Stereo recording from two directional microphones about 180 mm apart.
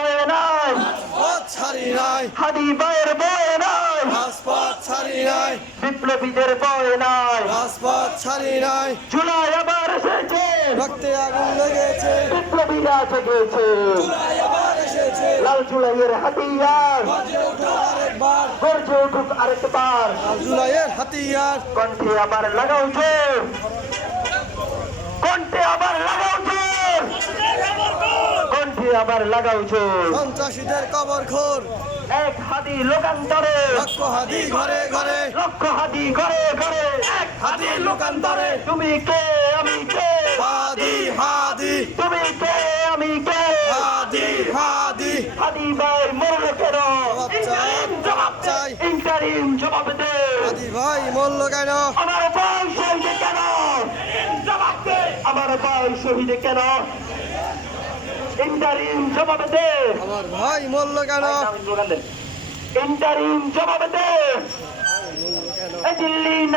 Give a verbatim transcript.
নাই রাজপথ ছাড়ি নাই হাদি ভাইয়ের বয়ে নাই রাজপথ ছাড়ি নাই বিপ্লবীদের বয়ে নাই রাজপথ ছাড়ি নাই জুলাই আবার এসেছে রক্তে আগুন লেগেছে বিপ্লবীরা জেগেছে জুলাই আবার এসেছে লাল জুলাইয়ের হাতিয়ার গর্জে উঠুক আরেকবার গর্জে উঠুক আরেকবার লাল জুলাইয়ের হাতিয়ার কণ্ঠে আবার লাগাও জোর কণ্ঠে আবার লাগাও জোর কণ্ঠে আবার লাগাও জোর সন্ত্রাসীদের কবর খোর এক হাদি লোকান্তরে লক্ষ হাদি ঘরে ঘরে লক্ষ হাদি ঘরে ঘরে এক হাদি লোকান্তরে তুমি কে আমি কে হাদি হাদি তুমি কে আমি কে হাদি হাদি হাদি ভাই মরল কেন জবাব চাই ইন্টারিম জবাব দে হাদি ভাই মরল কেন আমার ভাই শহীদ কেন জবাব দে আমার ভাই শহীদ কেন ইন্টারিম জবাব দে আমার ভাই মরল কেন ইন্টারিম জবাব দে এই দিল্লি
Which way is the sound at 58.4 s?
15° right (ahead or behind).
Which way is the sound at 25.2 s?
5° left (ahead or behind).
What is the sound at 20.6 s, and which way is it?
A man's voice, centre (ahead or behind).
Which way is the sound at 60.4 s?
Centre (ahead or behind).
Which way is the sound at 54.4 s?
15° right (ahead or behind).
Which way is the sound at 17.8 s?
30° right (ahead or behind).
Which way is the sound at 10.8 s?
5° right (ahead or behind).